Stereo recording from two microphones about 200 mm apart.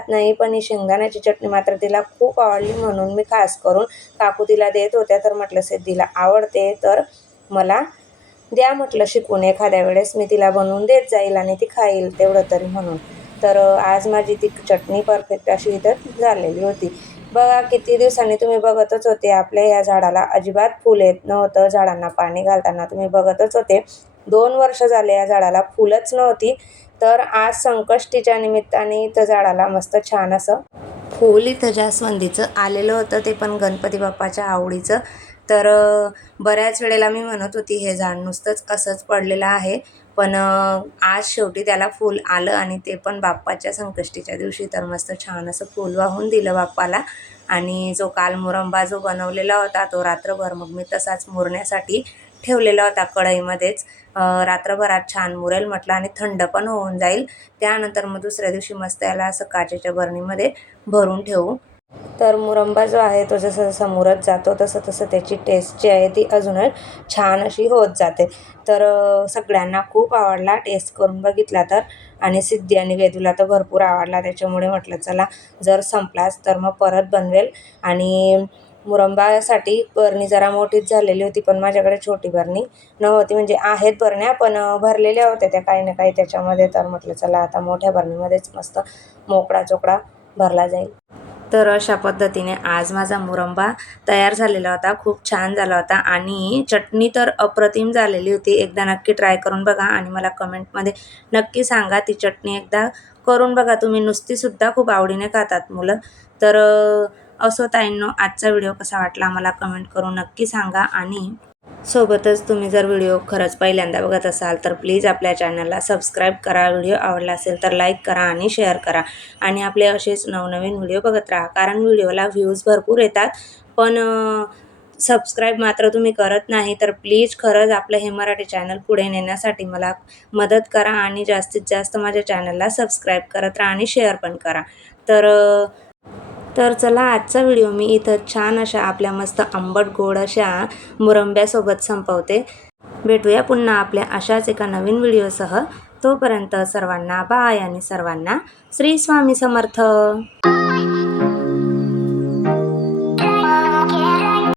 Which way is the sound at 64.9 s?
20° left (ahead or behind).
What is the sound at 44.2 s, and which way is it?
Speech, 15° left (ahead or behind).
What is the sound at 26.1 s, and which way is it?
A woman's voice, 5° left (ahead or behind).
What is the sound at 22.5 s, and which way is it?
A woman's voice, 5° left (ahead or behind).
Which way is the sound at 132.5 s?
5° left (ahead or behind).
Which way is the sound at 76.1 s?
Centre (ahead or behind).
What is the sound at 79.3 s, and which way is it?
Speech, centre (ahead or behind).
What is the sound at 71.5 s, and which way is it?
Speech, centre (ahead or behind).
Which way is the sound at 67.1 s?
20° right (ahead or behind).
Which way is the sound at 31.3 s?
10° left (ahead or behind).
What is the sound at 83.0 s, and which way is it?
Speech, 10° right (ahead or behind).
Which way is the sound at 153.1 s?
Centre (ahead or behind).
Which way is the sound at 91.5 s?
5° left (ahead or behind).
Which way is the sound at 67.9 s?
Centre (ahead or behind).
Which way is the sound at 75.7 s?
20° right (ahead or behind).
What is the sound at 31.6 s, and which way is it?
Speech, 30° left (ahead or behind).